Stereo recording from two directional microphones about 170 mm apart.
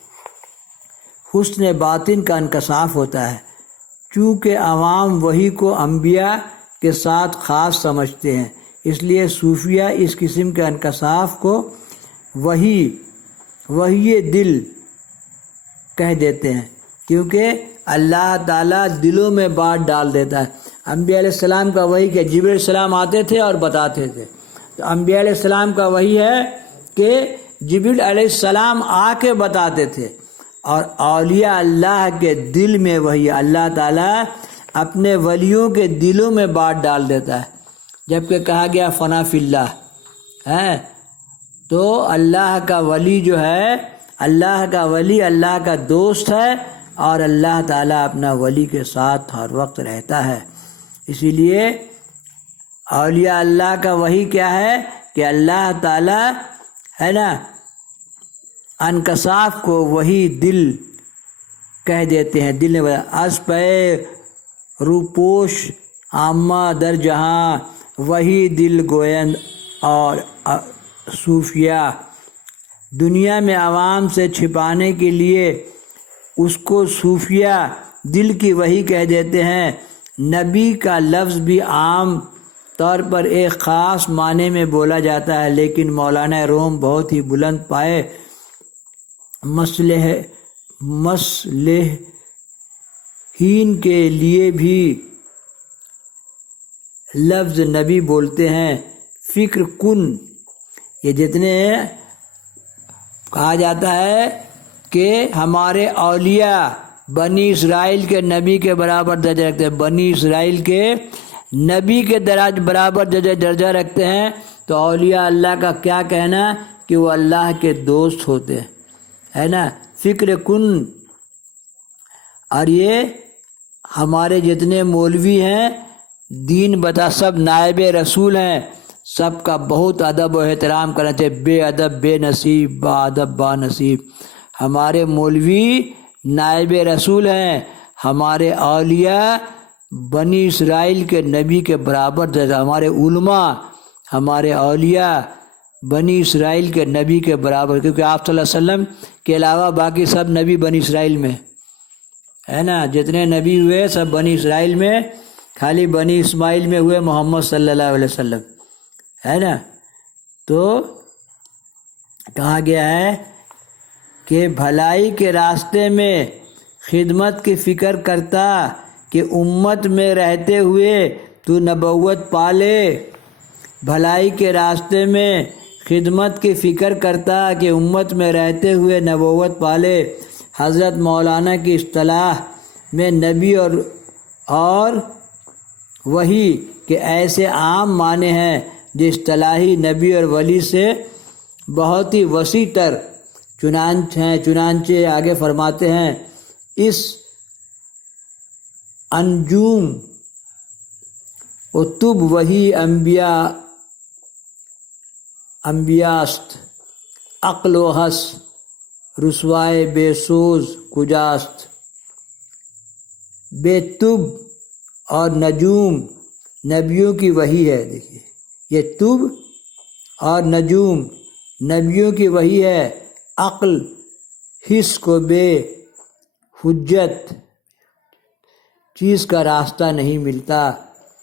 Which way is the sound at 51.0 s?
30° left (ahead or behind).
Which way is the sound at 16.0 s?
30° left (ahead or behind).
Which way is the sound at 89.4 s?
30° left (ahead or behind).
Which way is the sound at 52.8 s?
45° left (ahead or behind).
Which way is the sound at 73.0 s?
35° left (ahead or behind).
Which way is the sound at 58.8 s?
40° left (ahead or behind).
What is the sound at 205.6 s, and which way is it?
Music, 25° left (ahead or behind).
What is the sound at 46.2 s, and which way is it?
Speech, 35° left (ahead or behind).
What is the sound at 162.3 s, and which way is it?
Speech, 40° left (ahead or behind).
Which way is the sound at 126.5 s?
50° left (ahead or behind).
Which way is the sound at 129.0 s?
45° left (ahead or behind).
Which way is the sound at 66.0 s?
45° left (ahead or behind).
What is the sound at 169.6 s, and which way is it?
Speech, 40° left (ahead or behind).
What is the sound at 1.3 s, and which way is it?
Speech, 25° left (ahead or behind).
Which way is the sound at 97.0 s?
35° left (ahead or behind).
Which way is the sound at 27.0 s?
25° left (ahead or behind).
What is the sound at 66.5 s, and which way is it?
Speech, 35° left (ahead or behind).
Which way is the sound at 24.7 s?
15° left (ahead or behind).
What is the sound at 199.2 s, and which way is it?
Speech, 15° left (ahead or behind).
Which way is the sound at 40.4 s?
45° left (ahead or behind).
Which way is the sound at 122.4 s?
40° left (ahead or behind).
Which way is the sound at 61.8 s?
35° left (ahead or behind).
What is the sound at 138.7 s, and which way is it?
Speech, 45° left (ahead or behind).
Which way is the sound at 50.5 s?
20° left (ahead or behind).